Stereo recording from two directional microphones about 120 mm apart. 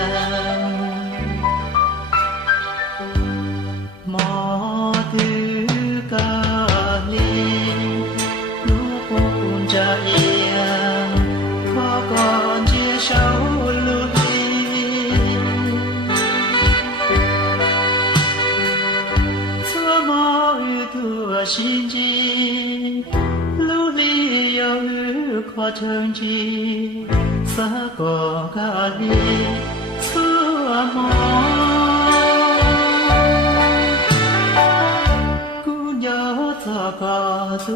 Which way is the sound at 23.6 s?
40° left (ahead or behind).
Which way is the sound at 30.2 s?
40° left (ahead or behind).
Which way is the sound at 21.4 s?
40° left (ahead or behind).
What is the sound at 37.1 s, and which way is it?
Mantra, 40° left (ahead or behind).